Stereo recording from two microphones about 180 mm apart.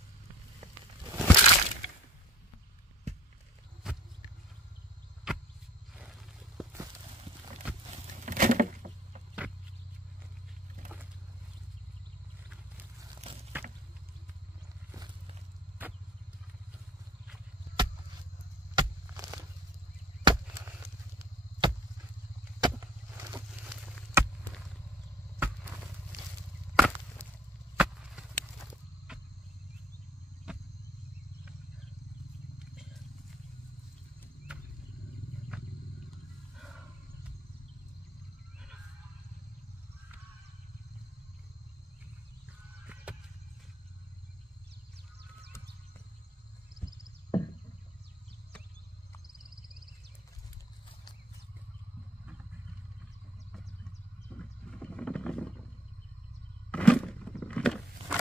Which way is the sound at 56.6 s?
5° left (ahead or behind).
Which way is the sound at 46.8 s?
20° left (ahead or behind).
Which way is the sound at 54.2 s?
5° left (ahead or behind).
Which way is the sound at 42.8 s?
5° right (ahead or behind).